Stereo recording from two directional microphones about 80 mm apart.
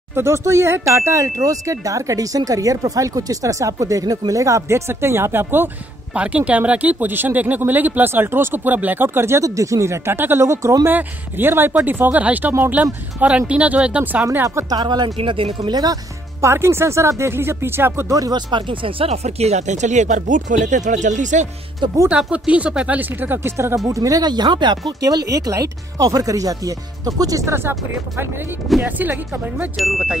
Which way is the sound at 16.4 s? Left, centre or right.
Right.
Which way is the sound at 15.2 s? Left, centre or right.
Right.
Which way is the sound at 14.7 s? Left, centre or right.
Right.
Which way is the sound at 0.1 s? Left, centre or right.
Right.